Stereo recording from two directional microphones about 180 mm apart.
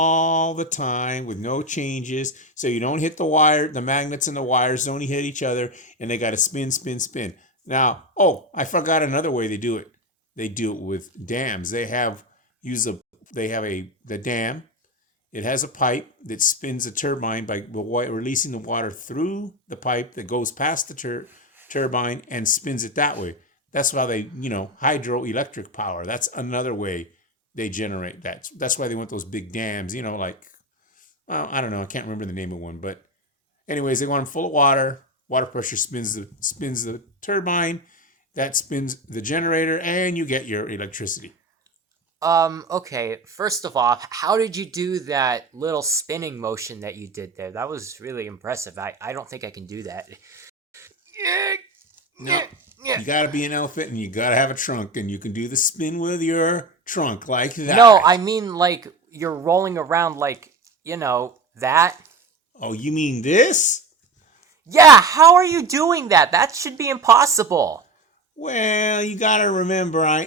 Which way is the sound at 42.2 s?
20° right (ahead or behind).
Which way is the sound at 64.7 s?
20° right (ahead or behind).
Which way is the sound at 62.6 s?
45° left (ahead or behind).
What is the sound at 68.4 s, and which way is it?
Speech, 45° left (ahead or behind).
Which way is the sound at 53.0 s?
45° left (ahead or behind).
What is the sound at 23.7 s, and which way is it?
Speech, 45° left (ahead or behind).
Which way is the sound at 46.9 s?
15° right (ahead or behind).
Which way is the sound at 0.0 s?
45° left (ahead or behind).